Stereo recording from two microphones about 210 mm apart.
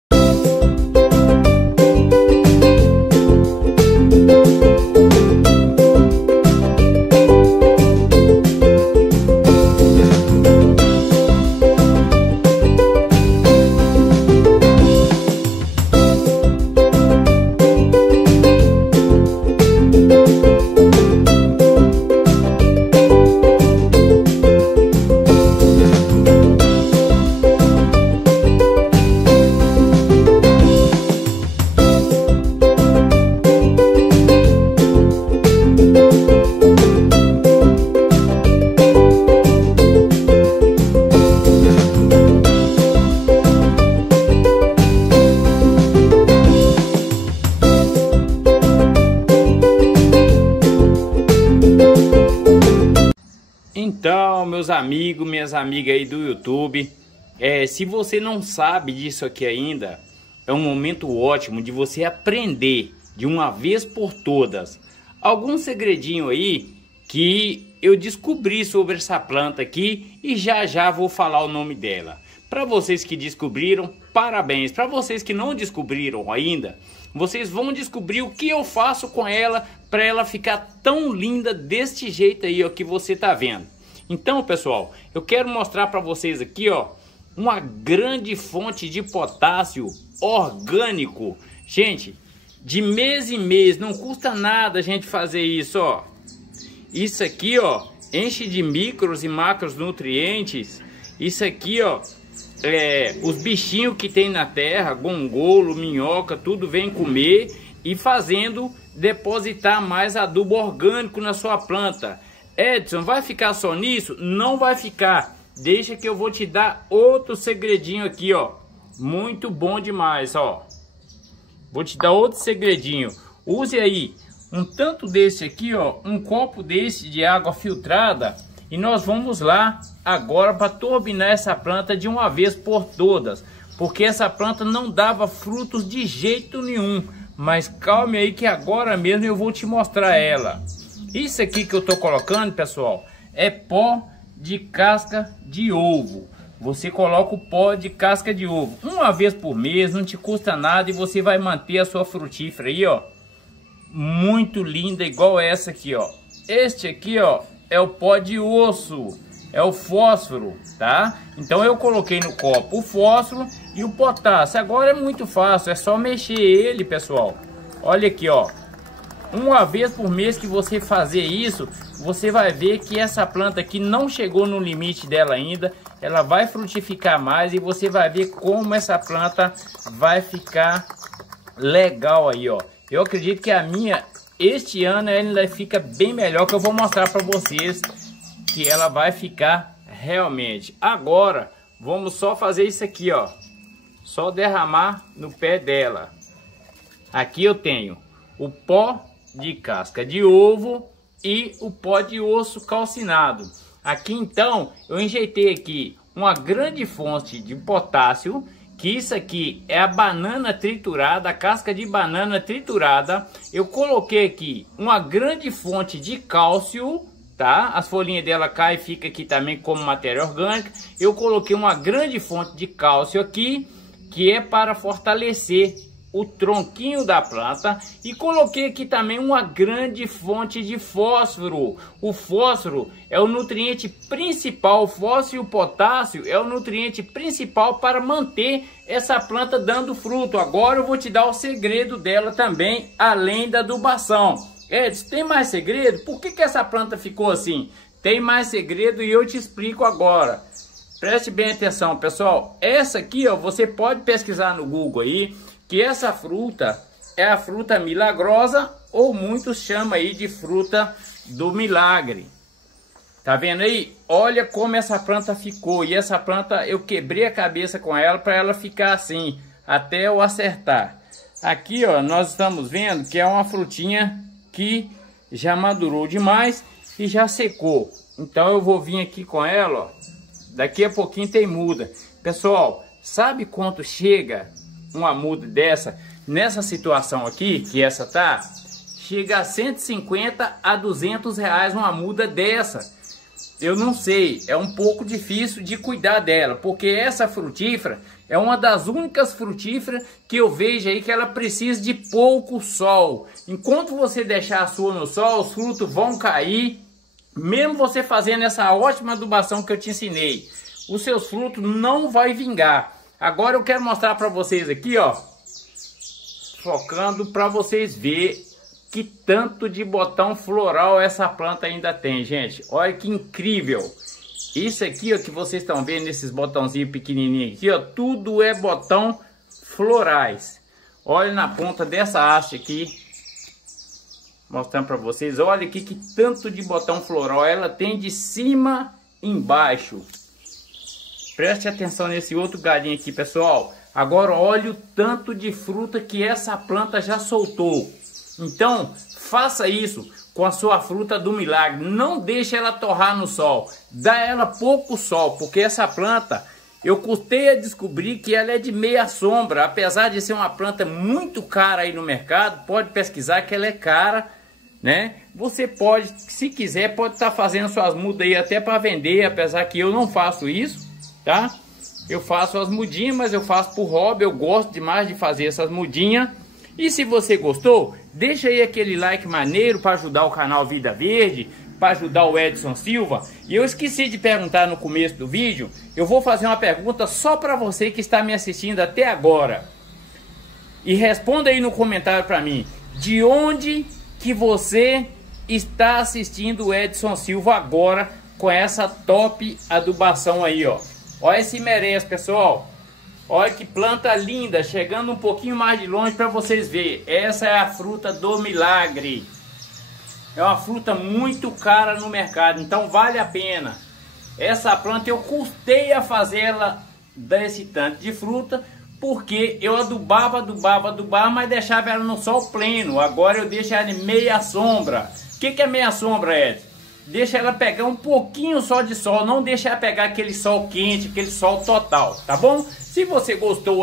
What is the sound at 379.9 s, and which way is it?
Speech, 15° right (ahead or behind).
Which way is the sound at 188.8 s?
Centre (ahead or behind).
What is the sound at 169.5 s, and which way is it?
Speech, centre (ahead or behind).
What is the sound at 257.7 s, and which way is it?
Speech, 15° right (ahead or behind).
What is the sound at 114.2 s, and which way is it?
Speech, 10° left (ahead or behind).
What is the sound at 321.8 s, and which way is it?
Speech, 5° left (ahead or behind).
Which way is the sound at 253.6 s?
20° right (ahead or behind).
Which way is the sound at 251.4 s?
20° right (ahead or behind).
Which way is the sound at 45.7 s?
Centre (ahead or behind).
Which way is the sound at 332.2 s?
Centre (ahead or behind).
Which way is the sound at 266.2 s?
20° right (ahead or behind).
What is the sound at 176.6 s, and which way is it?
Speech, centre (ahead or behind).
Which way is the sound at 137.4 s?
Centre (ahead or behind).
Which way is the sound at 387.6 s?
Centre (ahead or behind).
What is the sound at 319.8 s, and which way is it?
Speech, 5° left (ahead or behind).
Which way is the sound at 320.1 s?
10° right (ahead or behind).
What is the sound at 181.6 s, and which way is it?
Speech, centre (ahead or behind).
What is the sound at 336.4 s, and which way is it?
Speech, 15° right (ahead or behind).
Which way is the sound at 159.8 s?
Centre (ahead or behind).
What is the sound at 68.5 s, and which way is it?
Speech, centre (ahead or behind).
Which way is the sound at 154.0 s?
Centre (ahead or behind).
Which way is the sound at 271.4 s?
15° right (ahead or behind).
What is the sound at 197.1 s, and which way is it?
Speech, 5° right (ahead or behind).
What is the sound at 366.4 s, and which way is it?
A man's voice, 10° right (ahead or behind).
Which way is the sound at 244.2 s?
20° right (ahead or behind).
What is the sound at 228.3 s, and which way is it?
Speech, 5° right (ahead or behind).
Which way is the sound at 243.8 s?
Centre (ahead or behind).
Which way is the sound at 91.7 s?
5° left (ahead or behind).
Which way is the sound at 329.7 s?
Centre (ahead or behind).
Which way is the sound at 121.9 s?
Centre (ahead or behind).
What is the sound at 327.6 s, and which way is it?
Speech, 15° right (ahead or behind).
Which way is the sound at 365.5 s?
10° left (ahead or behind).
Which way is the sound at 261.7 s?
20° right (ahead or behind).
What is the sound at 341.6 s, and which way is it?
Speech, 5° left (ahead or behind).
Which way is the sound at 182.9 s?
Centre (ahead or behind).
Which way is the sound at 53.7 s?
Centre (ahead or behind).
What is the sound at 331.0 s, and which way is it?
Speech, 15° right (ahead or behind).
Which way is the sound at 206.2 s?
5° right (ahead or behind).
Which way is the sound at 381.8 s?
Centre (ahead or behind).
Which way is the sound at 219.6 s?
5° right (ahead or behind).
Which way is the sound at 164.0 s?
Centre (ahead or behind).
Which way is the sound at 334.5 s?
5° left (ahead or behind).